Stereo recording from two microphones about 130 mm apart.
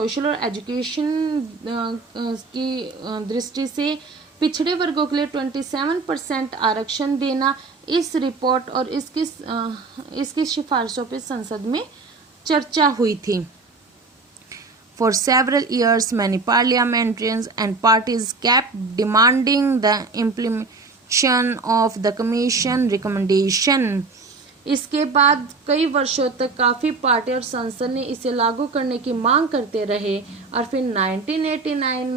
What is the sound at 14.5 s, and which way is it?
Speech, 25° right (ahead or behind).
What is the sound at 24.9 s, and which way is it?
A woman's voice, 60° right (ahead or behind).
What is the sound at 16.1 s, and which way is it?
A woman's voice, 25° right (ahead or behind).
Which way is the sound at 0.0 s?
40° right (ahead or behind).